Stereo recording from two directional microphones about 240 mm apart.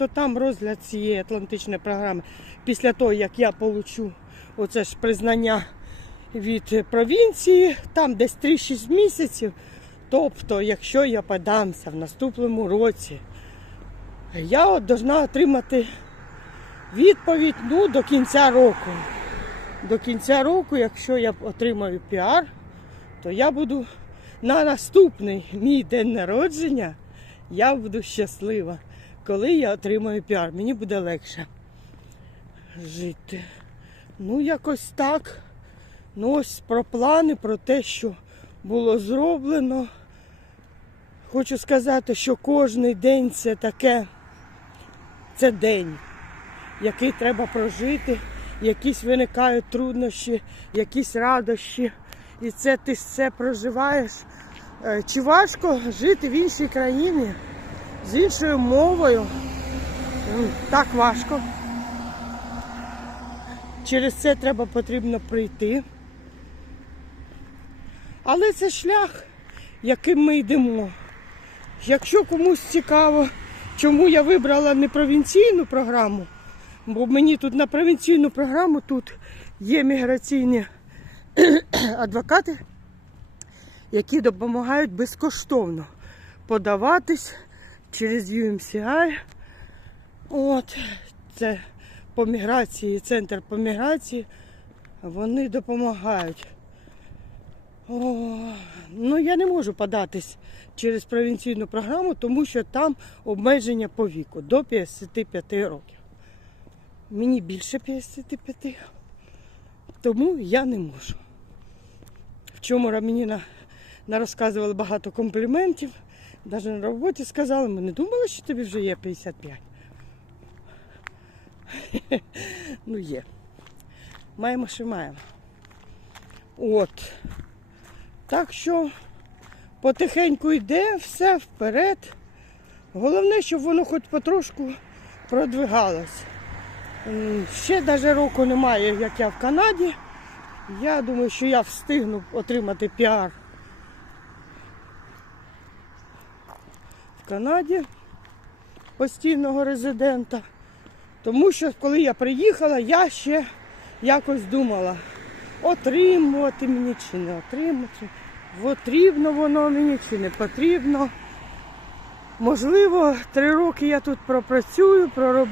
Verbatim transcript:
То там розгляд цієї атлантичної програми, після того, як я получу оце ж признання від провінції, там десь три-шість місяців. Тобто, якщо я подамся в наступному році, я от повинна отримати відповідь, ну, до кінця року. До кінця року, якщо я отримаю піар, то я буду на наступний мій день народження, я буду щаслива. Коли я отримаю піар, мені буде легше жити. Ну, якось так. Ну, ось про плани, про те, що було зроблено. Хочу сказати, що кожен день це таке, це день, який треба прожити. Якісь виникають труднощі, якісь радощі. І це ти все проживаєш. Чи важко жити в іншій країні? З іншою мовою. Так важко. Через це треба потрібно прийти. Але це шлях, яким ми йдемо. Якщо комусь цікаво, чому я вибрала не провінційну програму, бо мені тут на провінційну програму тут є міграційні адвокати, які допомагають безкоштовно подаватись через ю ем сі ай. От, це по міграції, центр по міграції, вони допомагають. О, ну, я не можу податись через провінційну програму, тому що там обмеження по віку до п'ятдесяти п'яти років. Мені більше п'ятдесяти п'яти, тому я не можу. Вчора мені розказували багато компліментів, навіть на роботі сказали, ми не думали, що тобі вже є п'ятдесят п'ять. Ну, є. Маємо, що маємо. От. Так що потихеньку йде все вперед. Головне, щоб воно хоч потрошку продвигалось. Ще навіть року немає, як я в Канаді. Я думаю, що я встигну отримати піар в Канаді постійного резидента. Тому що, коли я приїхала, я ще якось думала, отримувати мені чи не отримати, потрібно воно мені чи не потрібно. Можливо, три роки я тут пропрацюю, пророблю.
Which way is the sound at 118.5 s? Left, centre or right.
Left.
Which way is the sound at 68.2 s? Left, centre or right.
Left.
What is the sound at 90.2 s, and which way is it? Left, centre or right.
Speech, centre.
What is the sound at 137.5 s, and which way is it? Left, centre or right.
Speech, left.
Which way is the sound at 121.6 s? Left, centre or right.
Left.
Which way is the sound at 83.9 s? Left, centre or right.
Centre.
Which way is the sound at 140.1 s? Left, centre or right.
Centre.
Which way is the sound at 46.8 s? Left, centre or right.
Left.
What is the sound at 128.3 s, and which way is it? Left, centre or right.
Speech, left.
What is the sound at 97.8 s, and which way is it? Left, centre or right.
Speech, left.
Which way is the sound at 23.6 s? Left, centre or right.
Left.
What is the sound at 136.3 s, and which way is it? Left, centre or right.
Vehicle, right.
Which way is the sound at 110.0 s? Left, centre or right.
Centre.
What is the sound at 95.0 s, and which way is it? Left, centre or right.
Speech, left.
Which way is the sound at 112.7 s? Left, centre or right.
Left.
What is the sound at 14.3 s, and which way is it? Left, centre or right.
Speech, left.